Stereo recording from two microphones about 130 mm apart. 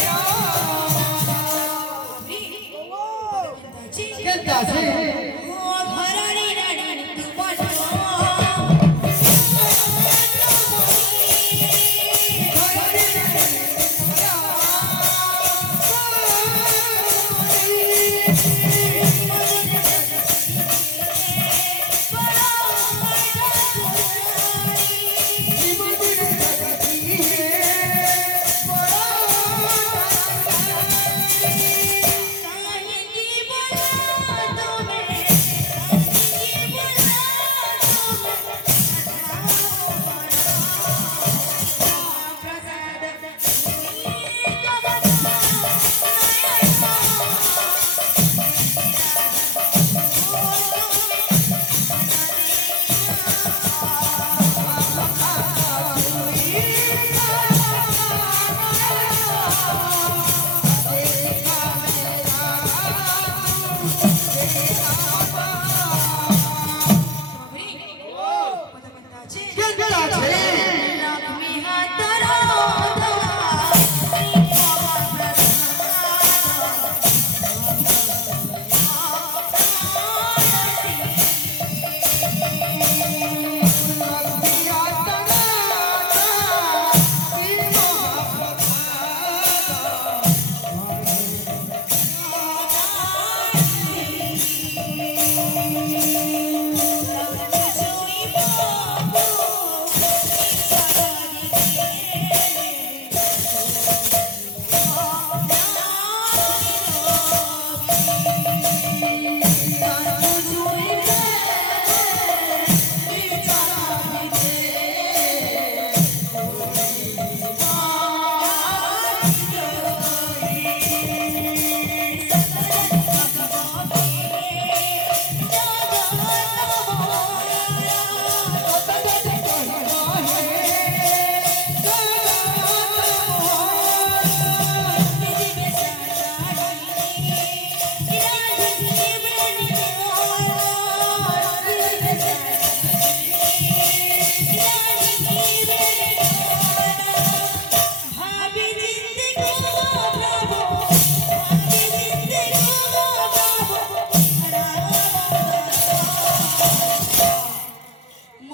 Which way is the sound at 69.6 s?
30° left (ahead or behind).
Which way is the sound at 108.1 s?
40° left (ahead or behind).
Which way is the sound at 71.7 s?
35° left (ahead or behind).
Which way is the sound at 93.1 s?
50° left (ahead or behind).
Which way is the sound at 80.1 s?
40° left (ahead or behind).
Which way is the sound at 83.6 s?
35° left (ahead or behind).